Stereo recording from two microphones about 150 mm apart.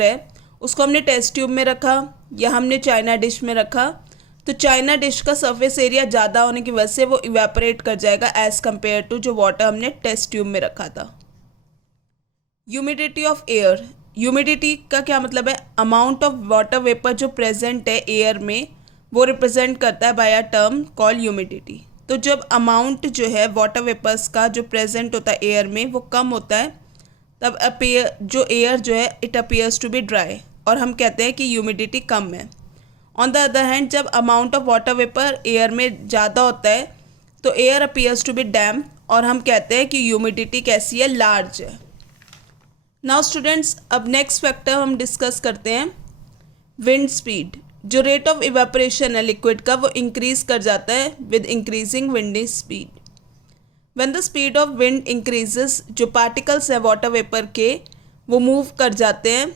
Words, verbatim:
है उसको हमने टेस्ट ट्यूब में रखा या हमने चाइना डिश में रखा, तो चाइना डिश का सरफेस एरिया ज़्यादा होने की वजह से वो इवेपोरेट कर जाएगा एज़ कम्पेयर टू जो वाटर हमने टेस्ट ट्यूब में रखा था। ह्यूमिडिटी ऑफ एयर, ह्यूमिडिटी का क्या मतलब है, अमाउंट ऑफ वाटर वेपर जो प्रेजेंट है एयर में वो रिप्रेजेंट करता है bye a term called humidity. तो जब अमाउंट जो है वाटर वेपर्स का जो प्रेजेंट होता है एयर में वो कम होता है तब अपीयर जो एयर जो है it appears to be dry और हम कहते हैं कि ह्यूमिडिटी कम है। ऑन द अदर हैंड जब amount of water vapour air में ज़्यादा होता है तो एयर अपीयर्स टू बी डैम्प और हम कहते हैं कि ह्यूमिडिटी कैसी है, लार्ज है। नाउ स्टूडेंट्स अब नेक्स्ट फैक्टर हम डिस्कस करते हैं विंड स्पीड। जो रेट ऑफ इवेपोरेशन है लिक्विड का वो इंक्रीज़ कर जाता है with increasing wind speed. When the speed of wind increases जो पार्टिकल्स हैं वाटर वेपर के वो मूव कर जाते हैं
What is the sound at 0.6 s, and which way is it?
A woman's voice, 35° right (ahead or behind).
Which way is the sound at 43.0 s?
30° right (ahead or behind).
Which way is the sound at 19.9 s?
45° right (ahead or behind).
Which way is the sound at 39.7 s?
45° right (ahead or behind).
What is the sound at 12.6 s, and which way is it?
A woman's voice, 40° right (ahead or behind).